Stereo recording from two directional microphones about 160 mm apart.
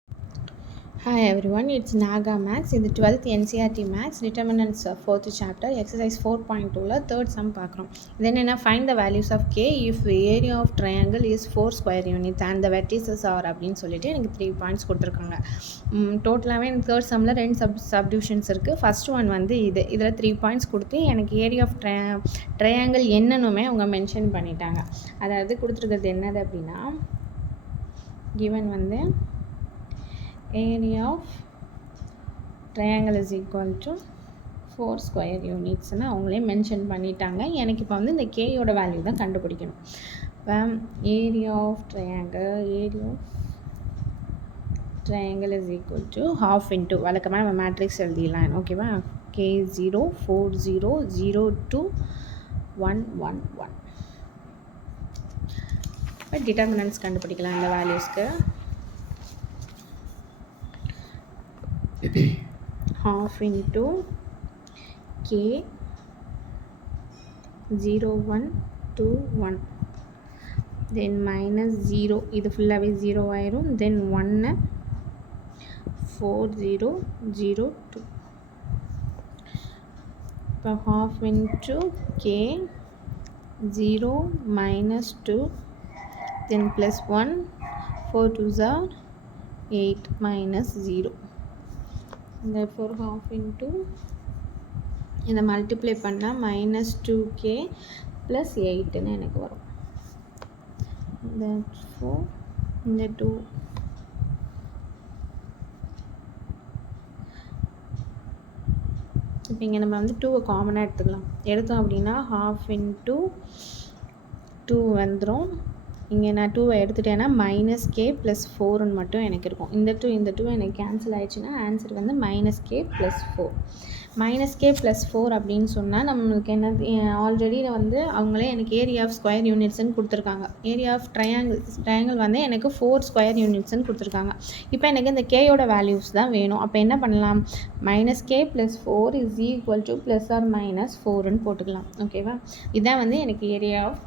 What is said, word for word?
Hi everyone, it's Naga Maths. In the twelfth N C E R T Maths Determinants of fourth chapter exercise four point two la third sum பார்க்குறோம். Then என்ன find the values of k if the area of triangle is four square units and the vertices are அப்படின்னு சொல்லிட்டு எனக்கு three points கொடுத்துருக்காங்க. டோட்டலாகவே எனக்கு third சம்மில் ரெண்டு சப் சப்டிவிஷன்ஸ் இருக்குது. ஃபர்ஸ்ட் ஒன் வந்து இது இதில் த்ரீ பாயிண்ட்ஸ் கொடுத்து எனக்கு ஏரியா ஆஃப் ட்ரை ட்ரையாங்கிள் என்னன்னுமே அவங்க மென்ஷன் பண்ணிட்டாங்க. அதாவது கொடுத்துருக்கிறது என்னது அப்படின்னா given வந்து area of triangle is equal to four square units னா அவங்களே மென்ஷன் பண்ணிட்டாங்க. எனக்கு இப்போ வந்து இந்த k யோட வேல்யூ தான் கண்டுபிடிக்கணும். இப்போ area of triangle area of triangle is equal to half into வழக்கமாக நம்ம மேட்ரிக்ஸ் எழுதிடலாம். ஓகேவா, k zero four zero zero two one one one. இப்போ டிட்டர்மினன்ட்ஸ் கண்டுபிடிக்கலாம் இந்த வேல்யூஸ்க்கு. half into k zero one two one, then minus zero, இது ஃபுல்லாகவே zero ஆயிரும், then ஒன்று four zero zero two. இப்போ half into k zero minus two, then plus one, four twos are eight minus zero. Therefore half into இதை multiply பண்ணால் minus two K plus எயிட்டுன்னு எனக்கு வரும். Therefore இந்த டூ இப்போ இங்கே நம்ம வந்து டூவை காமனாக எடுத்துக்கலாம். எடுத்தோம் அப்படின்னா ஹாஃப் இன்ட்டு டூ வந்துடும். இங்கே நான் டூவை எடுத்துட்டேன்னா மைனஸ் கே ப்ளஸ் ஃபோர்னு மட்டும் எனக்கு இருக்கும். இந்த டூ இந்த டூ எனக்கு கேன்சல் ஆகிடுச்சுன்னா ஆன்சர் வந்து minus K plus four. Minus K plus four அப்படின்னு சொன்னால் நம்மளுக்கு என்ன, ஆல்ரெடி வந்து அவங்களே எனக்கு ஏரியா ஆஃப் ஸ்கொயர் யூனிட்ஸ்ன்னு கொடுத்துருக்காங்க. ஏரியா ஆஃப் ட்ரையாங்கிள் ட்ரையாங்கிள் வந்து எனக்கு ஃபோர் ஸ்கொயர் யூனிட்ஸ்ன்னு கொடுத்துருக்காங்க. இப்போ எனக்கு இந்த கேயோட வேல்யூஸ் தான் வேணும். அப்போ என்ன பண்ணலாம், minus K plus four is equal to plus R minus ஃபோர்னு போட்டுக்கலாம். ஓகேவா, இதுதான் வந்து எனக்கு ஏரியா ஆஃப்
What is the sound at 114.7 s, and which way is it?
A woman's voice, 45° right (ahead or behind).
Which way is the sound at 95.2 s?
45° right (ahead or behind).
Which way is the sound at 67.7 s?
55° right (ahead or behind).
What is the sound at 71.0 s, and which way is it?
A woman's voice, 55° right (ahead or behind).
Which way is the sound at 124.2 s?
40° right (ahead or behind).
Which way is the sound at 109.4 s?
40° right (ahead or behind).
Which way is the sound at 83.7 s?
45° right (ahead or behind).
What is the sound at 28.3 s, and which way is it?
A woman's voice, 40° right (ahead or behind).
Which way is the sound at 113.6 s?
40° right (ahead or behind).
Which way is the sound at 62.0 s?
35° right (ahead or behind).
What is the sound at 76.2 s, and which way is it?
A woman's voice, 50° right (ahead or behind).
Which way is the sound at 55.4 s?
45° right (ahead or behind).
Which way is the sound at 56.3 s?
55° right (ahead or behind).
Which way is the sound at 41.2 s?
40° right (ahead or behind).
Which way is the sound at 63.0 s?
50° right (ahead or behind).